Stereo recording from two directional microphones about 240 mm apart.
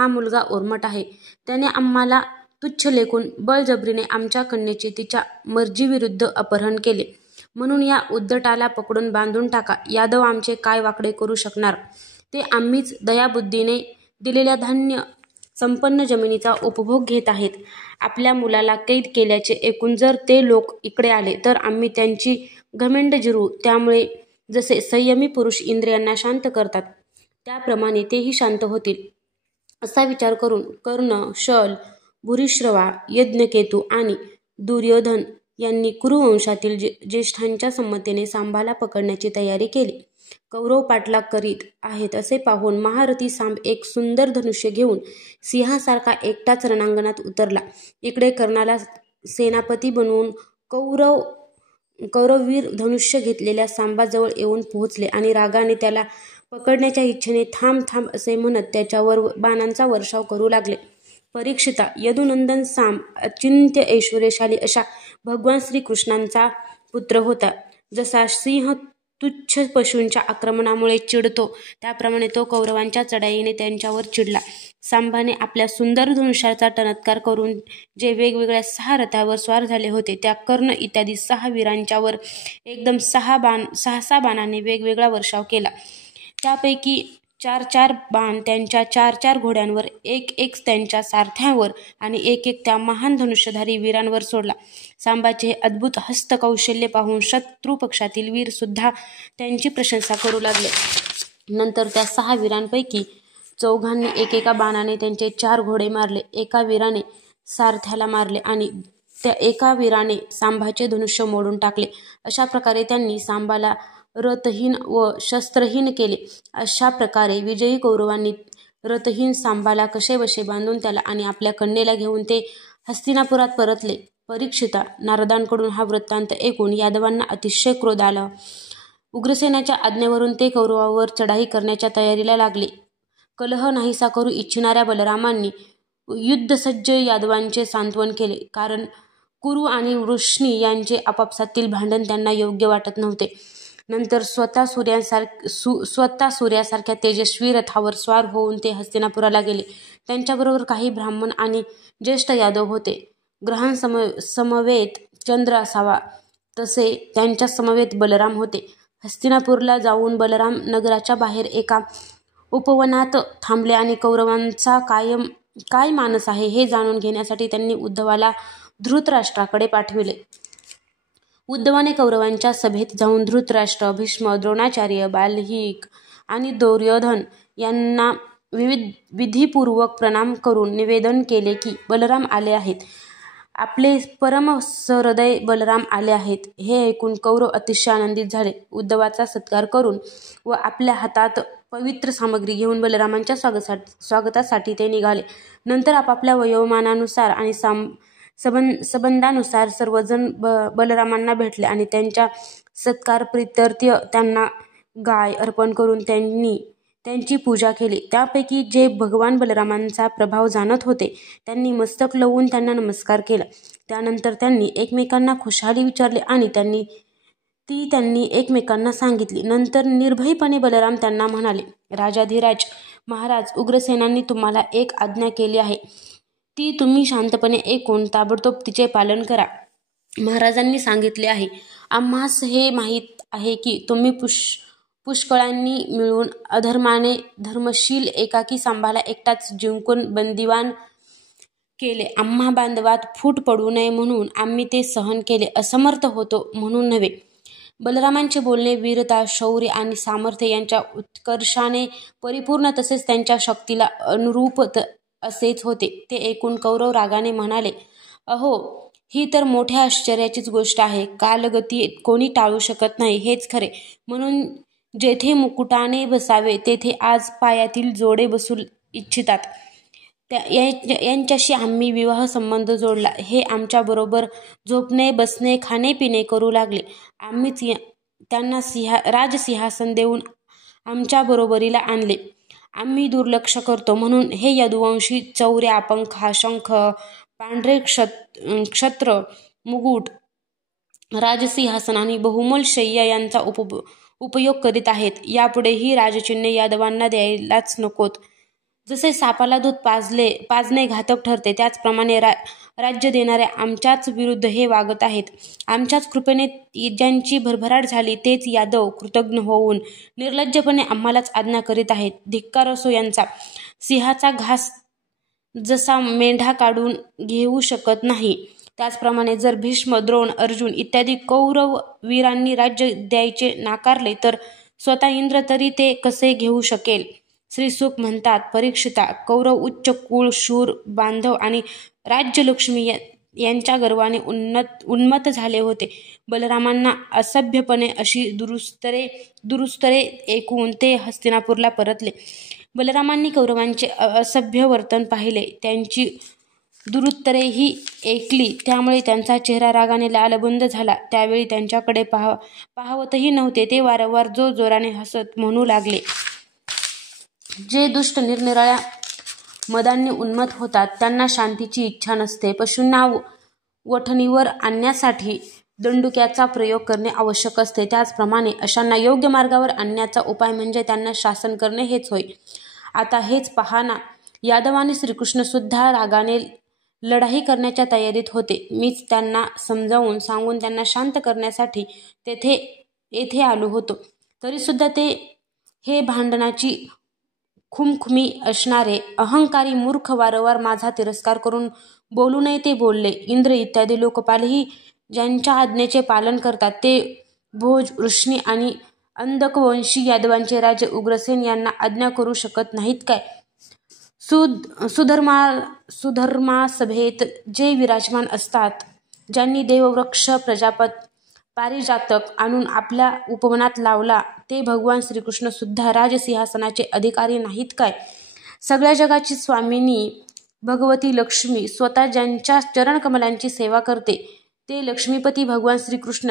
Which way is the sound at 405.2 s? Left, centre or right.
Centre.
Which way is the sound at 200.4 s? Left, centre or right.
Centre.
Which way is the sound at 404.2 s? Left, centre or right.
Centre.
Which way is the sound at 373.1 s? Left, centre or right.
Centre.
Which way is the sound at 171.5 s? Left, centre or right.
Centre.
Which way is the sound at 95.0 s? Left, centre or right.
Right.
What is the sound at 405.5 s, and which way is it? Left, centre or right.
A woman's voice, centre.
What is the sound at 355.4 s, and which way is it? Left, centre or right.
Speech, right.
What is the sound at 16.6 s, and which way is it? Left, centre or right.
A woman's voice, right.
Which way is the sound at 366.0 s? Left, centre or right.
Centre.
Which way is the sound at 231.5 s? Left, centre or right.
Right.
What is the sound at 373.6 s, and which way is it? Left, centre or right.
Speech, right.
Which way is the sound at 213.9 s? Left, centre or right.
Centre.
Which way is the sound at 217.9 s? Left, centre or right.
Centre.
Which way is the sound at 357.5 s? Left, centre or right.
Centre.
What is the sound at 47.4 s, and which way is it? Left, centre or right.
A woman's voice, right.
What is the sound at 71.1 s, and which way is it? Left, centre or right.
A woman's voice, right.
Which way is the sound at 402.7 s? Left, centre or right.
Right.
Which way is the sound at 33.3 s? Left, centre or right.
Right.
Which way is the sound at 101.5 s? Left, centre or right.
Centre.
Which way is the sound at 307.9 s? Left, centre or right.
Right.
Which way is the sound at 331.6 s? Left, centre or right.
Right.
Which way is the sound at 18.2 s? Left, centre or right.
Right.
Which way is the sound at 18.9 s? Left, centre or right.
Centre.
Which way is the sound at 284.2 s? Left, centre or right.
Right.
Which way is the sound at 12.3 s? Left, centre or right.
Centre.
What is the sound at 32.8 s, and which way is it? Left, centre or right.
A woman's voice, right.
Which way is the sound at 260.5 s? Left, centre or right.
Right.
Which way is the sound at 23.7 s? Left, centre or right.
Centre.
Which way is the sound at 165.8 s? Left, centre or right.
Centre.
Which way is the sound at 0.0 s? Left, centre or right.
Centre.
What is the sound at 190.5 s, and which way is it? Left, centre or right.
A woman's voice, centre.